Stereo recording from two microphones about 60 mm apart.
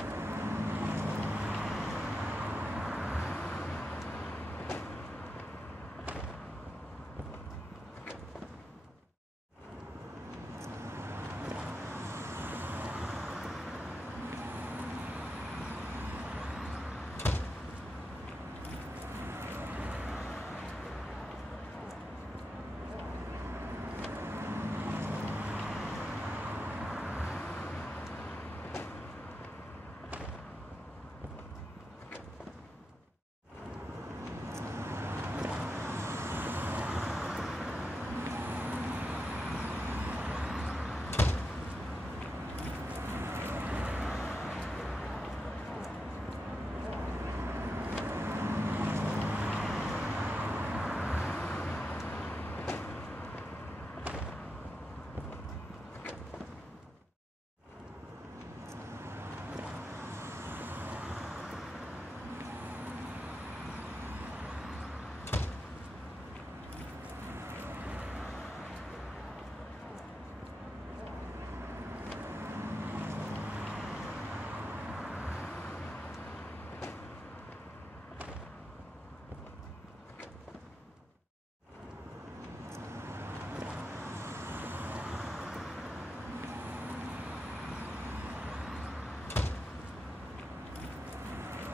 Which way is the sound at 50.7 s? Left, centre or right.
Centre.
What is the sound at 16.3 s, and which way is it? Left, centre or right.
Vehicle, centre.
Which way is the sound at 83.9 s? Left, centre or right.
Right.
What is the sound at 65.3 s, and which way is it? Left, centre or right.
Door, left.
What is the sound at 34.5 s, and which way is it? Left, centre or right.
Vehicle, right.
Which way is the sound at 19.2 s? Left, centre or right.
Right.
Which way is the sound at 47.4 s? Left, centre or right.
Right.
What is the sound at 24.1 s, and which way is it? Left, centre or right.
Vehicle, right.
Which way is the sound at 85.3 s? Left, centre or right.
Centre.